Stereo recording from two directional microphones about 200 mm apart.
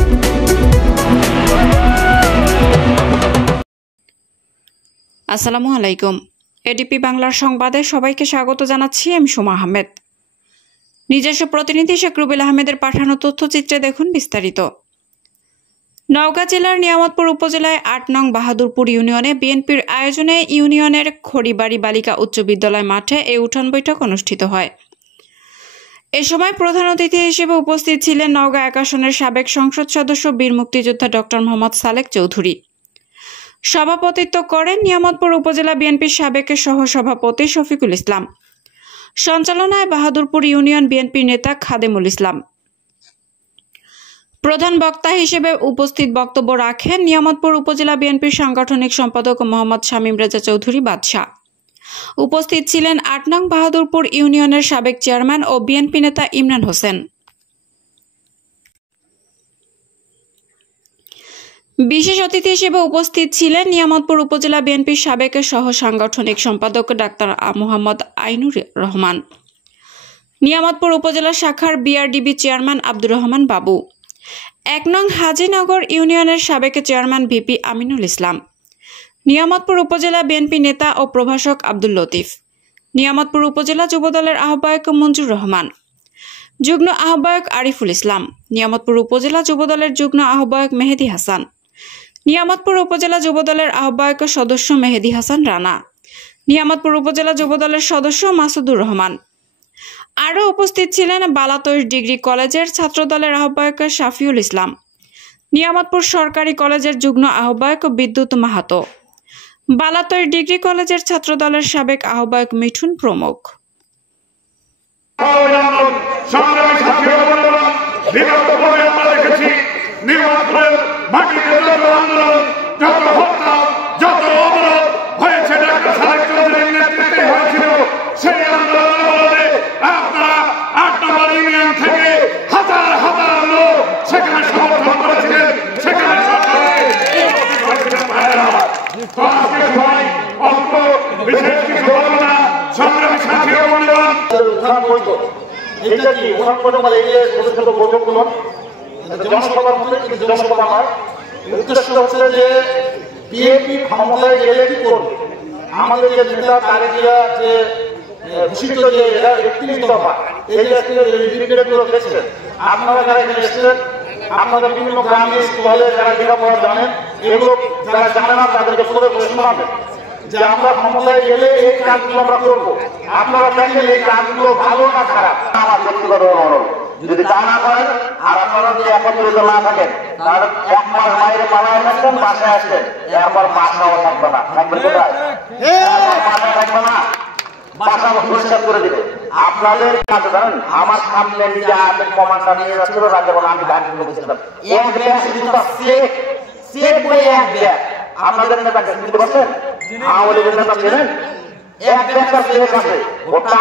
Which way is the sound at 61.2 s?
40° right (ahead or behind).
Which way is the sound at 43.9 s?
40° right (ahead or behind).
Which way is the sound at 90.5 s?
35° right (ahead or behind).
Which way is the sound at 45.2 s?
40° right (ahead or behind).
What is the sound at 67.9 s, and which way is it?
Speech, 35° right (ahead or behind).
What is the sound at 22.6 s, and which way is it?
A woman's voice, 40° right (ahead or behind).